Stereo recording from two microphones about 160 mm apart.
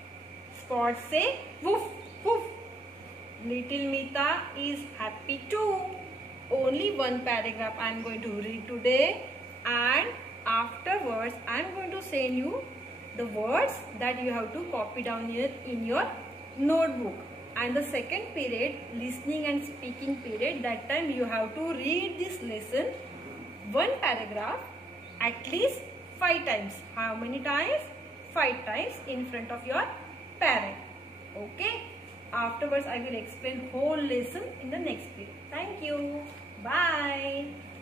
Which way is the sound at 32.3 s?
15° left (ahead or behind).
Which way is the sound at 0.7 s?
10° left (ahead or behind).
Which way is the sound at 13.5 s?
10° left (ahead or behind).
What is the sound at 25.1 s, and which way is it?
A woman's voice, 15° left (ahead or behind).